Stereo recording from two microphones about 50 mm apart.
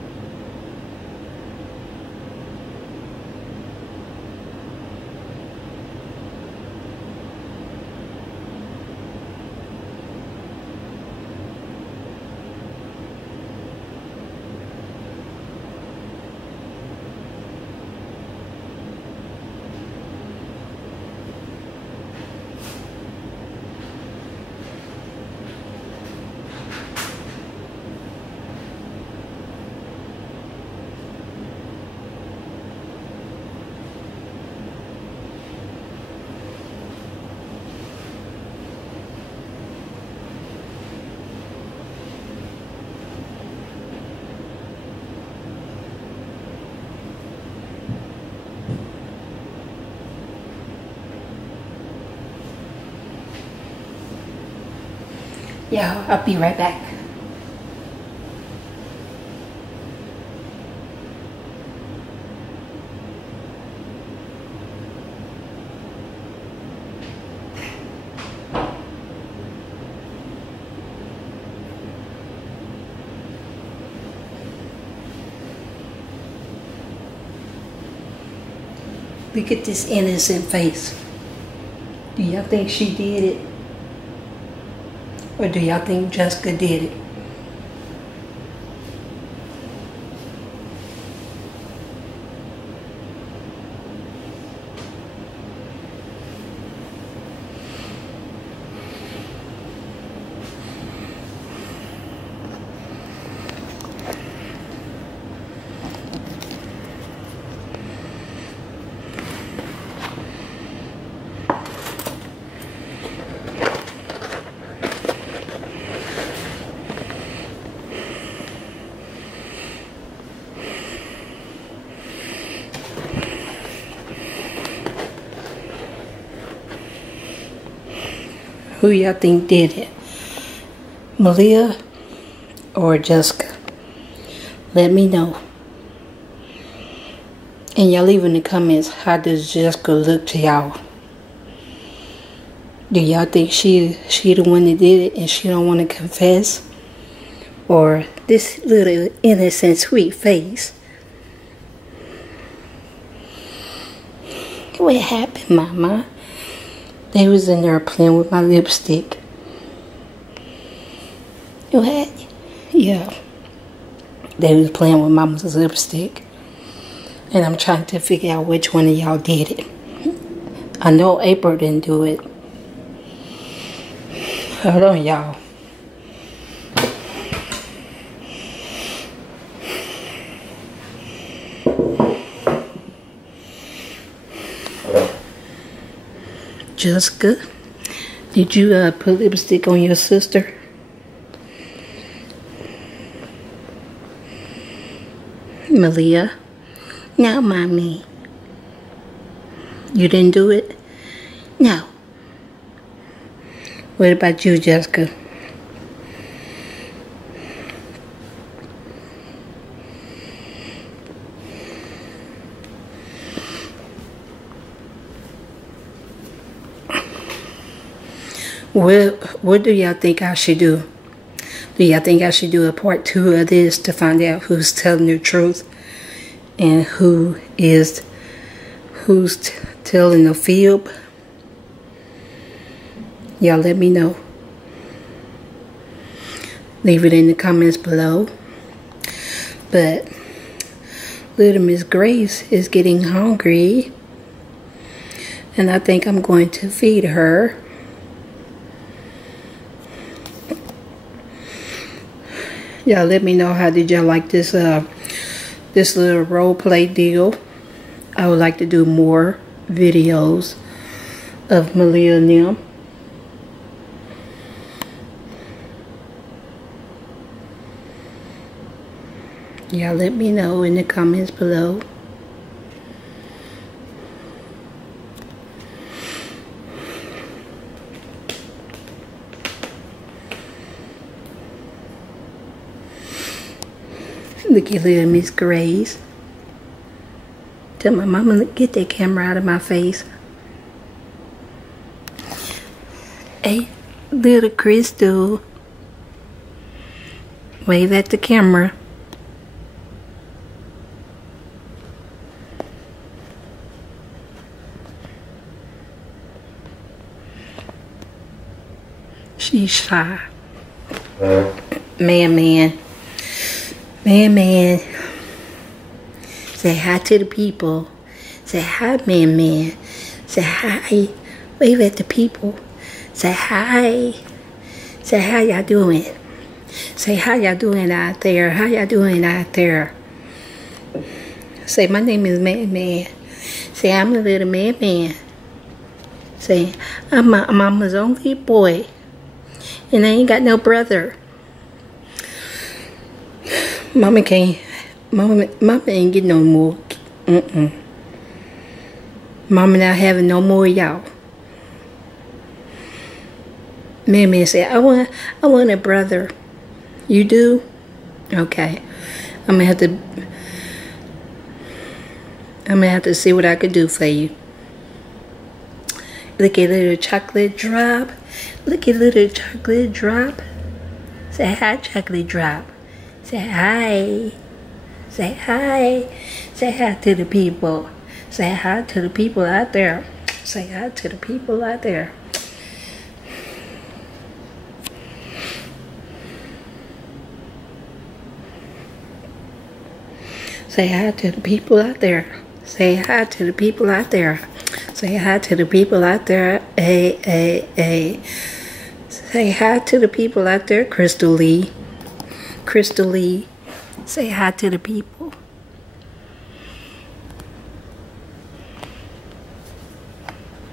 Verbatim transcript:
Yeah, I'll be right back. Look at this innocent face. Do y'all think she did it? Or do y'all think Jessica did it? Who y'all think did it? Malia or Jessica? Let me know. And y'all leave in the comments, how does Jessica look to y'all? Do y'all think she she the one that did it and she don't want to confess? Or this little innocent sweet face? What happened, Mama? They was in there playing with my lipstick. You had? Yeah. They was playing with Mama's lipstick. And I'm trying to figure out which one of y'all did it. I know April didn't do it. Hold on, y'all. Jessica, did you uh, put lipstick on your sister? Malia? No, Mommy. You didn't do it? No. What about you, Jessica? What, what do y'all think I should do? But yeah, I think I should do a part two of this to find out who's telling the truth and who is who's t telling the fib. Y'all let me know. Leave it in the comments below. But little Miss Grace is getting hungry, and I think I'm going to feed her. Y'all let me know, how did y'all like this uh this little role play deal. I would like to do more videos of Malia and them. Y'all let me know in the comments below. Look at little Miss Grace. Tell my mama, get that camera out of my face. Hey, little Crystal. Wave at the camera. She's shy. Man, man. Man, man. Say hi to the people. Say hi, man, man. Say hi. Wave at the people. Say hi. Say how y'all doing. Say how y'all doing out there. How y'all doing out there. Say my name is Man, Man. Say I'm a little Man, Man. Say I'm my mama's only boy. And I ain't got no brother. Mama can't. Mama, mama ain't getting no more. Mm-mm. Mama not having no more y'all. Man, man said, I want, I want a brother. You do? Okay. I'm gonna have to. I'm gonna have to see what I could do for you. Look at little chocolate drop. Look at little chocolate drop. Say hi, chocolate drop. Say hi. Say hi. Say hi to the people. Say hi to the people out there. Say hi to the people out there. Say hi to the people out there. Say hi to the people out there. Say hi to the people out there. Hey, hey, hey. Say hi to the people out there, Crystal Lee. Crystal Lee. Say hi to the people.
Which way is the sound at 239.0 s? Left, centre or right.
Centre.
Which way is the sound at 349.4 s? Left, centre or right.
Centre.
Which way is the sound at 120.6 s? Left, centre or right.
Right.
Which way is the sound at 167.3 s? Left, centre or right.
Centre.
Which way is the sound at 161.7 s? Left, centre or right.
Centre.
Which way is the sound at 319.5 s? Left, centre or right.
Centre.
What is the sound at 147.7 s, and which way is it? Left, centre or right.
A woman's voice, centre.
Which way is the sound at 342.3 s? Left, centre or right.
Centre.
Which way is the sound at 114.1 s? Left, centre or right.
Centre.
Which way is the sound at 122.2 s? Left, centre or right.
Right.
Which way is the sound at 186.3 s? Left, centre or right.
Centre.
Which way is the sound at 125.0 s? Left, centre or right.
Centre.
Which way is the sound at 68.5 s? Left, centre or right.
Centre.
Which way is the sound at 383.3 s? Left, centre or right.
Centre.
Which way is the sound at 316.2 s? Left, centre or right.
Centre.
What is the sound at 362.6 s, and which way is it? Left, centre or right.
Speech, centre.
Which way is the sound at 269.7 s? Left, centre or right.
Centre.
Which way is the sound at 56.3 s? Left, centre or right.
Right.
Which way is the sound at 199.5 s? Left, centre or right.
Centre.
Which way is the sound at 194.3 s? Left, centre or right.
Centre.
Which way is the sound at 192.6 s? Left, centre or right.
Centre.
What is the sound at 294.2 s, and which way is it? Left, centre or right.
Speech, centre.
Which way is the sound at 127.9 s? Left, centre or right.
Centre.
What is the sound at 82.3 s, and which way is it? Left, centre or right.
A woman's voice, centre.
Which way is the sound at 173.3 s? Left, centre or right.
Centre.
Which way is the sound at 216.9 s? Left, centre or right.
Right.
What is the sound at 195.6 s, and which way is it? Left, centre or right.
Speech, centre.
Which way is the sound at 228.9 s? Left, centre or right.
Centre.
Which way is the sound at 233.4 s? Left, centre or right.
Centre.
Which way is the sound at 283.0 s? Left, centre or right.
Centre.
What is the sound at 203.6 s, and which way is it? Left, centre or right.
Speech, centre.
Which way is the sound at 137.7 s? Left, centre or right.
Centre.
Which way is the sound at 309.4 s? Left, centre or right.
Centre.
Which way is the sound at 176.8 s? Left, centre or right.
Centre.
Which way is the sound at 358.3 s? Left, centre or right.
Centre.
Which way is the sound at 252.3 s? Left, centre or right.
Centre.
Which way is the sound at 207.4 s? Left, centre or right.
Centre.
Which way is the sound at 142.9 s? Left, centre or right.
Centre.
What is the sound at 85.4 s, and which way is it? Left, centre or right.
A woman's voice, centre.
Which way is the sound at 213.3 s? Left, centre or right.
Centre.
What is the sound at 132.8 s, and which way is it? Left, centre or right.
Speech, centre.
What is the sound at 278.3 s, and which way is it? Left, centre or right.
Finger snapping, right.